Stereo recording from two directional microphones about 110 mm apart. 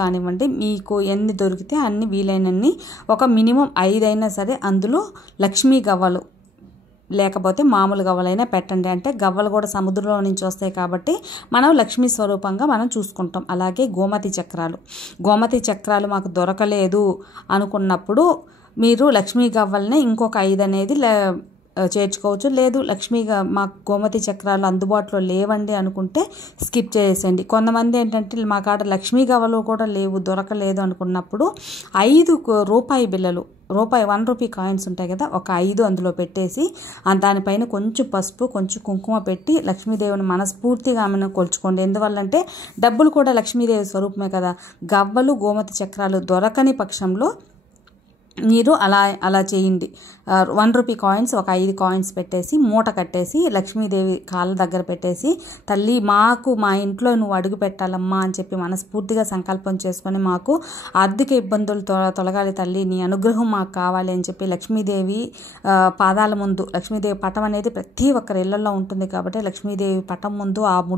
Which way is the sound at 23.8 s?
35° left (ahead or behind).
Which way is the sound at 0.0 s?
30° left (ahead or behind).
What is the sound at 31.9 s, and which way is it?
A woman's voice, 35° left (ahead or behind).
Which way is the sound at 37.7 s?
20° left (ahead or behind).